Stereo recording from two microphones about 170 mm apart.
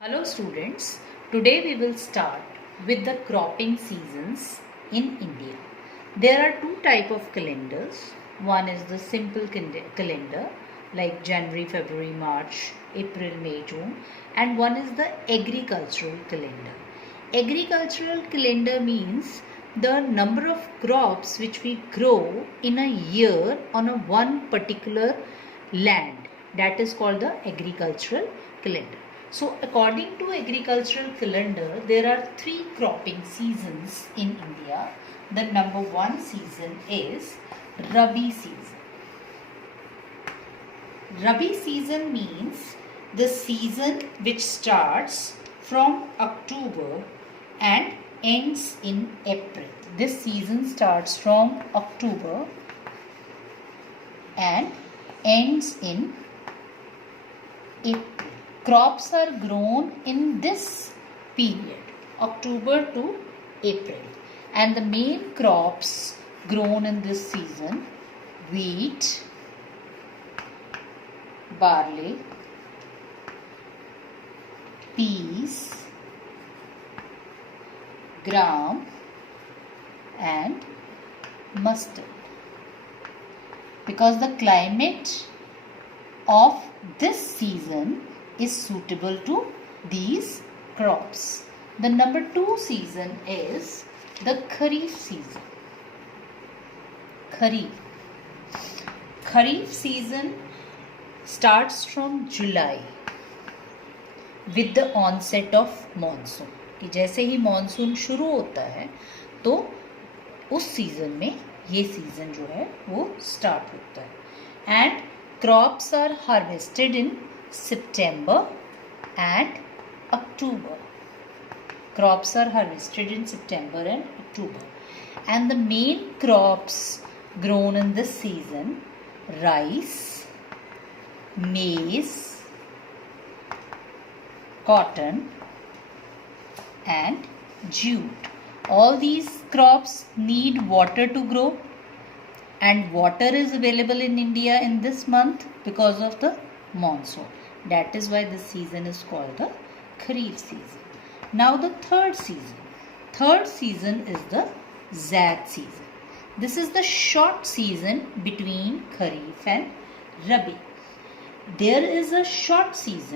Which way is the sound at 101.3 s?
70° left (ahead or behind).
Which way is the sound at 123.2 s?
65° left (ahead or behind).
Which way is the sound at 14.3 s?
60° left (ahead or behind).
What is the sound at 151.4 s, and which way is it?
A woman's voice, 65° left (ahead or behind).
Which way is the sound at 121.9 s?
55° left (ahead or behind).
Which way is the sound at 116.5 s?
50° left (ahead or behind).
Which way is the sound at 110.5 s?
60° left (ahead or behind).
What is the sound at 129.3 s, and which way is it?
A woman's voice, 55° left (ahead or behind).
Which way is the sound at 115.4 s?
65° left (ahead or behind).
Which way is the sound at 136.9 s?
65° left (ahead or behind).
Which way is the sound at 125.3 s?
60° left (ahead or behind).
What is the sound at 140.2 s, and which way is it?
A woman's voice, 55° left (ahead or behind).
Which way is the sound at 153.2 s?
60° left (ahead or behind).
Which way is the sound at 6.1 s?
60° left (ahead or behind).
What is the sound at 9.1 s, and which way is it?
Speech, 60° left (ahead or behind).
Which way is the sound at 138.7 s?
60° left (ahead or behind).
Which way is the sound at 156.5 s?
55° left (ahead or behind).